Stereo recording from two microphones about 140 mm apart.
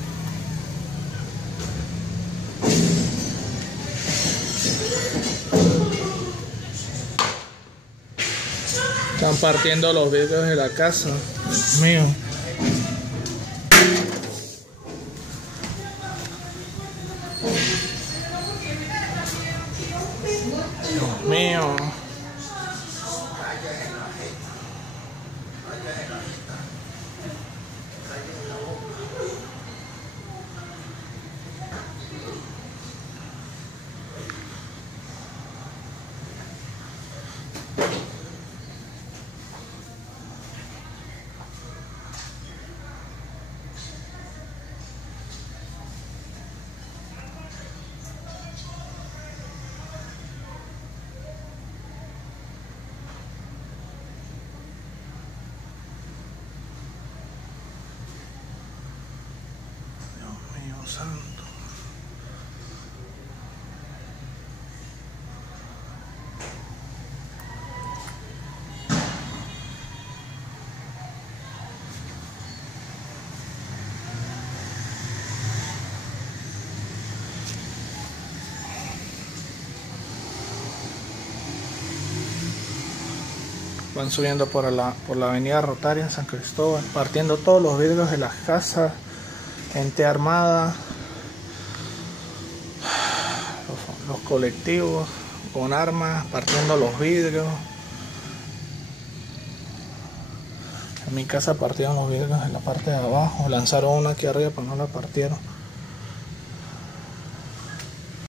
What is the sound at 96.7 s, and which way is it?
Speech, centre (ahead or behind).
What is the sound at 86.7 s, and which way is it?
Speech, 5° left (ahead or behind).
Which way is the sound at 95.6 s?
20° right (ahead or behind).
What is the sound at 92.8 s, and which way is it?
Gasp, centre (ahead or behind).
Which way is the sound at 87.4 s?
20° left (ahead or behind).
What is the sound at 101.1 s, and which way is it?
Speech, 10° left (ahead or behind).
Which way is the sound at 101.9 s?
35° left (ahead or behind).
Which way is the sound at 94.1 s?
10° left (ahead or behind).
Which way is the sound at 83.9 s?
5° left (ahead or behind).